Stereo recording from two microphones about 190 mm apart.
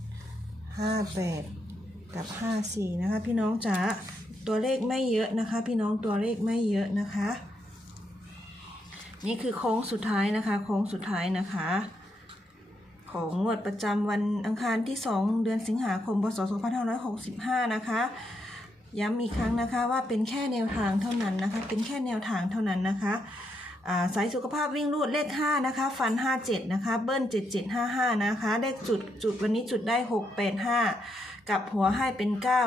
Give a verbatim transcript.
ห้าแปดกับห้าสี่นะคะพี่น้องจ๋าตัวเลขไม่เยอะนะคะพี่น้องตัวเลขไม่เยอะนะคะนี่คือโค้งสุดท้ายนะคะโค้งสุดท้ายนะคะของงวดประจำวันอังคารที่สองเดือนสิงหาคมพ.ศ. สองพันห้าร้อยหกสิบห้านะคะย้ำอีกครั้งนะคะว่าเป็นแค่แนวทางเท่านั้นนะคะเป็นแค่แนวทางเท่านั้นนะคะสายสุขภาพวิ่งรูดเลขห้านะคะฟันห้าเจ็ดนะคะเบิ้ลเจ็ดเจ็ดห้าห้านะคะเลขจุดจุดวันนี้จุดได้หกแปดห้ากับหัวให้เป็นเก้า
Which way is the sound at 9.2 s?
5° right (ahead or behind).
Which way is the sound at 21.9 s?
Centre (ahead or behind).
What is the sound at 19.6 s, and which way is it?
A woman's voice, 5° left (ahead or behind).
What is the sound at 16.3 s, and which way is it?
A woman's voice, 5° left (ahead or behind).